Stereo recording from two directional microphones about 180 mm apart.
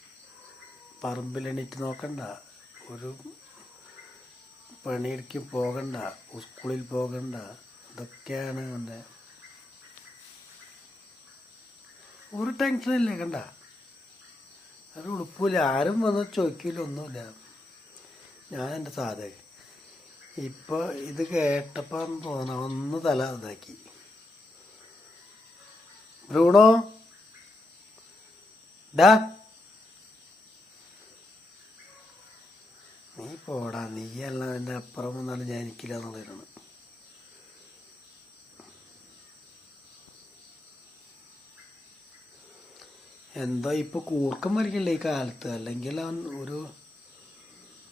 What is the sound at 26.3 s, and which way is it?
Speech, centre (ahead or behind).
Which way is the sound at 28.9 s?
Centre (ahead or behind).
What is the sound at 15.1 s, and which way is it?
Speech, 15° left (ahead or behind).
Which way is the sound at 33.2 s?
5° left (ahead or behind).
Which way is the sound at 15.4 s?
Centre (ahead or behind).